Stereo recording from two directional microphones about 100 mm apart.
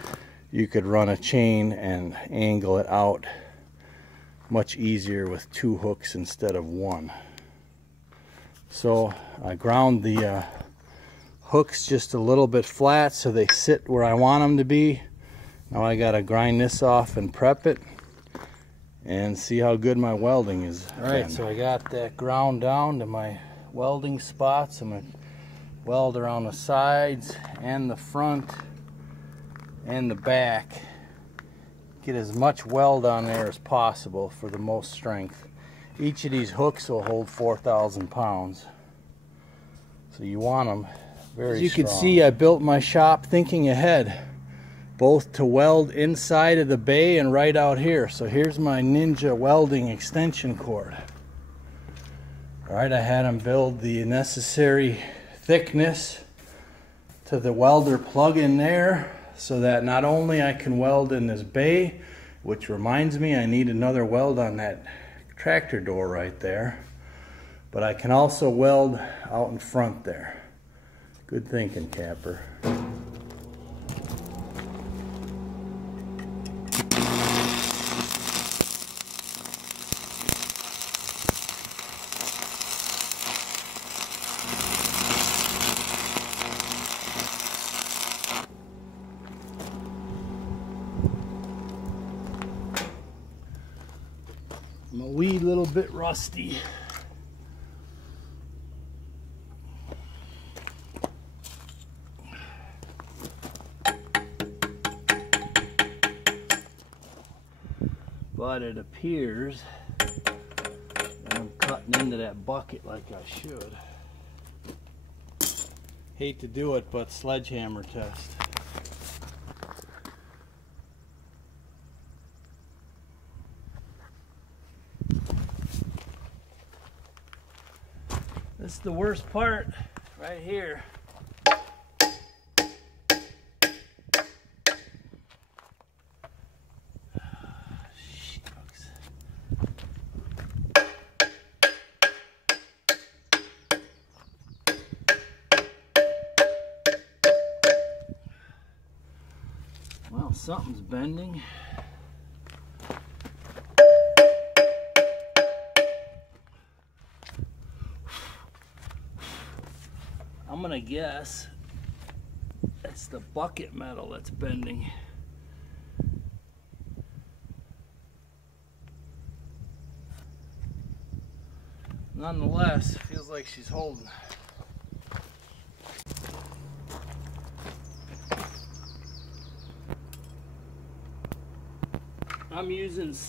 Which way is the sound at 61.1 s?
15° right (ahead or behind).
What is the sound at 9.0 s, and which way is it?
Speech, 20° right (ahead or behind).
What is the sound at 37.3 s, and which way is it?
Speech, 25° right (ahead or behind).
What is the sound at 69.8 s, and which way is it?
Speech, 30° right (ahead or behind).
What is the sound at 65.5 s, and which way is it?
Speech, centre (ahead or behind).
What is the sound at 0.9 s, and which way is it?
Speech, 25° right (ahead or behind).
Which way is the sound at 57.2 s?
20° right (ahead or behind).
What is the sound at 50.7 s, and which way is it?
Speech, 20° right (ahead or behind).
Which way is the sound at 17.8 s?
15° right (ahead or behind).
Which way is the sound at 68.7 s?
20° right (ahead or behind).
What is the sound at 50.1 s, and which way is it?
Speech, 30° right (ahead or behind).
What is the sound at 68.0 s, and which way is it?
Speech, 35° right (ahead or behind).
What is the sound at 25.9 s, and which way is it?
Speech, centre (ahead or behind).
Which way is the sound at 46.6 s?
15° right (ahead or behind).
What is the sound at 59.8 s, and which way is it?
Speech, 10° right (ahead or behind).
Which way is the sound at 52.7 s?
30° right (ahead or behind).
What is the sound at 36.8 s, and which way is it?
Speech, 5° right (ahead or behind).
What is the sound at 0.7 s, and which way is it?
Speech, 5° right (ahead or behind).